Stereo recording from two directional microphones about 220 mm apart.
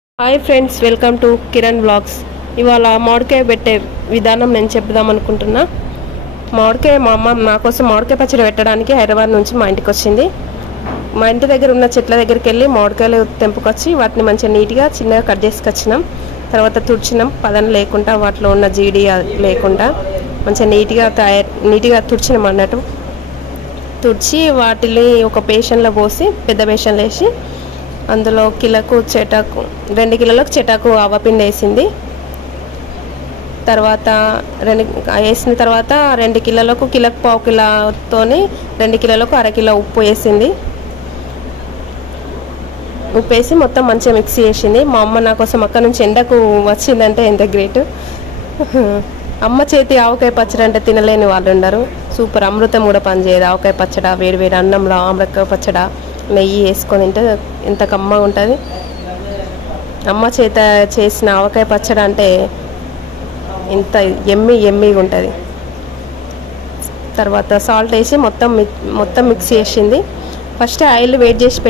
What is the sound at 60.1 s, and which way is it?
Speech, 25° left (ahead or behind).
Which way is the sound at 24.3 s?
35° left (ahead or behind).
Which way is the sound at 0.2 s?
30° left (ahead or behind).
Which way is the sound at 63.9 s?
25° left (ahead or behind).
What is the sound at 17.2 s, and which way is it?
Speech, 30° left (ahead or behind).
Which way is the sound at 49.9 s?
30° left (ahead or behind).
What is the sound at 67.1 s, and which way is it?
Speech, 30° left (ahead or behind).